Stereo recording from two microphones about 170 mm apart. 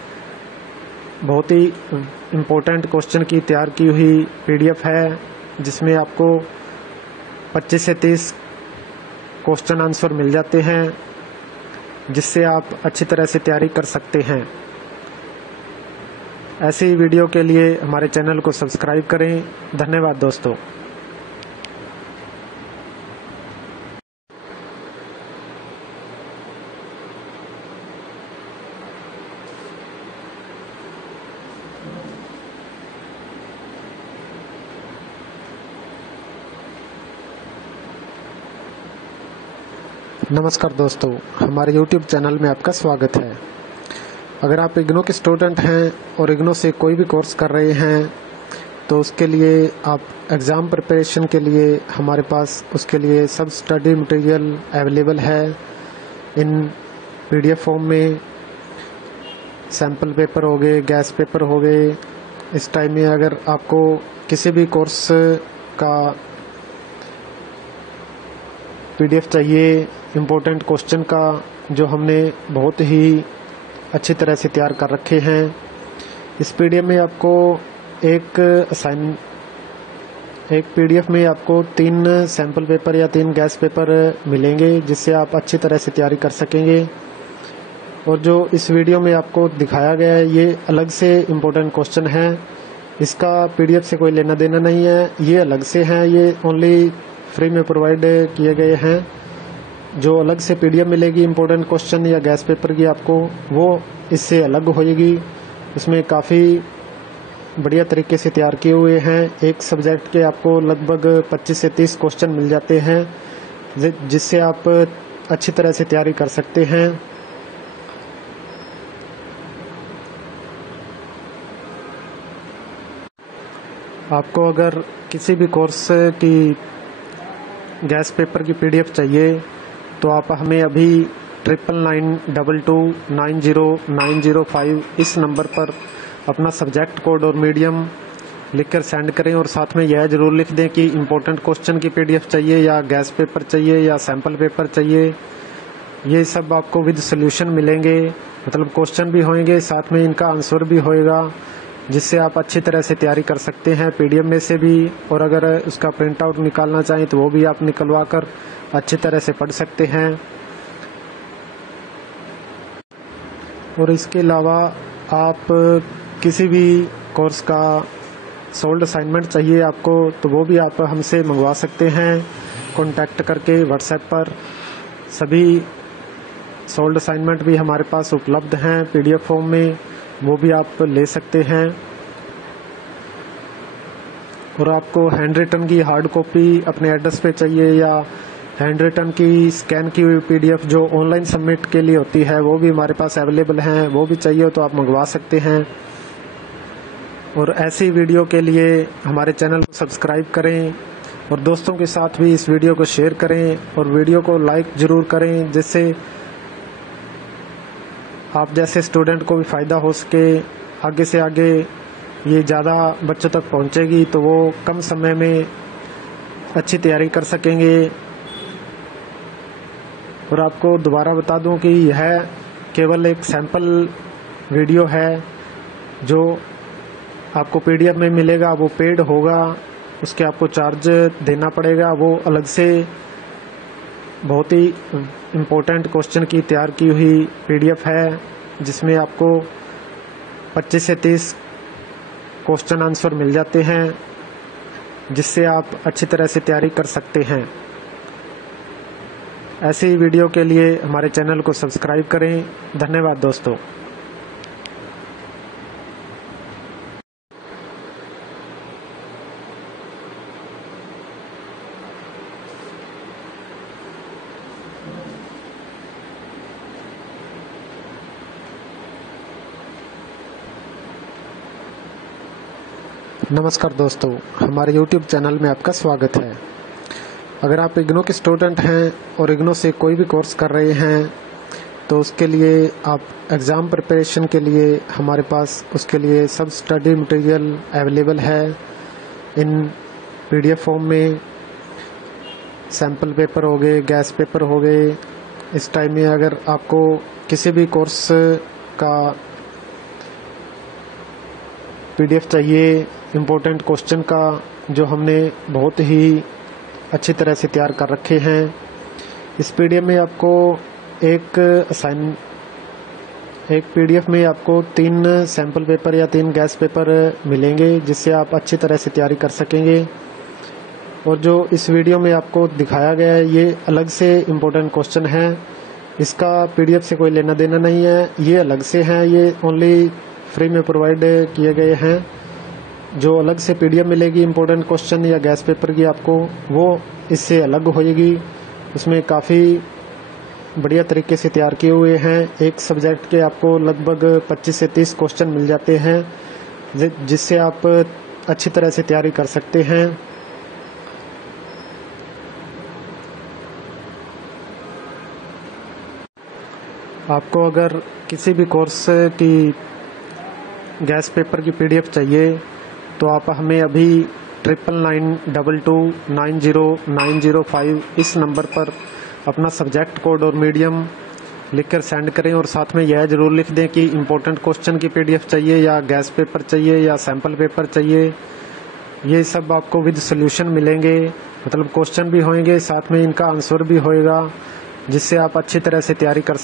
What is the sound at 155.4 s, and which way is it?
Speech, 50° right (ahead or behind).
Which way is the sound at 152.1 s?
55° right (ahead or behind).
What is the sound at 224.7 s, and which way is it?
Speech, 50° right (ahead or behind).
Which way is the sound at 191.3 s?
50° right (ahead or behind).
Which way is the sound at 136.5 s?
50° right (ahead or behind).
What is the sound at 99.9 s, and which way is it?
Speech, 40° right (ahead or behind).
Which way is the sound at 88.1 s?
45° right (ahead or behind).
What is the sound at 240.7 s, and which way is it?
Speech, 50° right (ahead or behind).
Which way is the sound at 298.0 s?
55° right (ahead or behind).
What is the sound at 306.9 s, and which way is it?
Speech, 50° right (ahead or behind).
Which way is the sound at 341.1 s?
45° right (ahead or behind).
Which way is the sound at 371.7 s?
50° right (ahead or behind).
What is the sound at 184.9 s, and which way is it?
Speech, 45° right (ahead or behind).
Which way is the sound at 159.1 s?
55° right (ahead or behind).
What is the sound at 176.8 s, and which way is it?
Speech, 50° right (ahead or behind).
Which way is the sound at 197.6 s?
55° right (ahead or behind).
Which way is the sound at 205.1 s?
50° right (ahead or behind).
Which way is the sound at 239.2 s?
40° right (ahead or behind).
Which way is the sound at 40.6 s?
65° right (ahead or behind).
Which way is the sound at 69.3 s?
50° right (ahead or behind).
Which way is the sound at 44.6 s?
60° right (ahead or behind).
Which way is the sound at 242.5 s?
50° right (ahead or behind).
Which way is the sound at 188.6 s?
55° right (ahead or behind).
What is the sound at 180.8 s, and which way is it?
Speech, 40° right (ahead or behind).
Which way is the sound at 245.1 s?
50° right (ahead or behind).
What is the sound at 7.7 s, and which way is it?
Speech, 50° right (ahead or behind).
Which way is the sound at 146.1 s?
55° right (ahead or behind).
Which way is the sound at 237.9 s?
45° right (ahead or behind).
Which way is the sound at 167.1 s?
50° right (ahead or behind).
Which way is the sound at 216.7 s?
50° right (ahead or behind).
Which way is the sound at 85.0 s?
45° right (ahead or behind).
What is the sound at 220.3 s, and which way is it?
Speech, 55° right (ahead or behind).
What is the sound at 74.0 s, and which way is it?
Speech, 50° right (ahead or behind).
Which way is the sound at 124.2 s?
50° right (ahead or behind).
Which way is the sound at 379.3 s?
55° right (ahead or behind).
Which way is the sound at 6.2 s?
40° right (ahead or behind).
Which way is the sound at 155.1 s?
60° right (ahead or behind).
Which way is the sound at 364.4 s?
55° right (ahead or behind).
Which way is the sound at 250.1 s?
50° right (ahead or behind).